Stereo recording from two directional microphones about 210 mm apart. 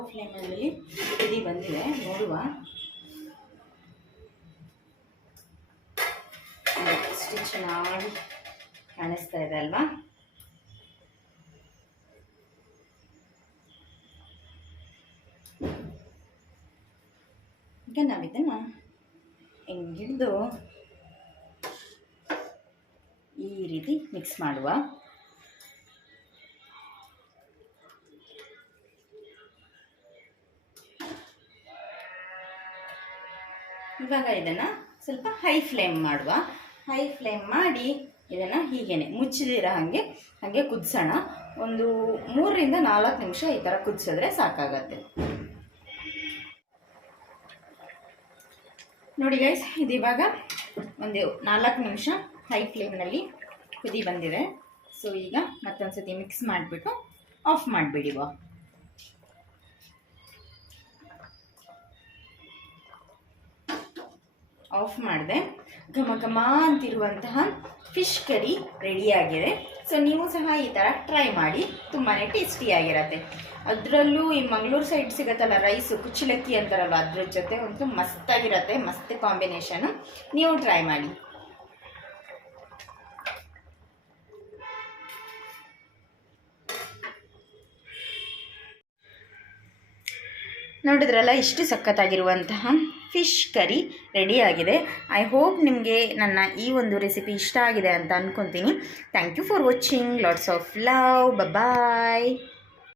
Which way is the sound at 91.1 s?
5° right (ahead or behind).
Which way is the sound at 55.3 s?
30° left (ahead or behind).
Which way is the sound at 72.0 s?
30° left (ahead or behind).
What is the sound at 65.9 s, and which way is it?
A woman's voice, 30° left (ahead or behind).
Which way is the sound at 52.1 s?
35° left (ahead or behind).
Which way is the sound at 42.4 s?
30° left (ahead or behind).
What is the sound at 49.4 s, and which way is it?
Speech, 35° left (ahead or behind).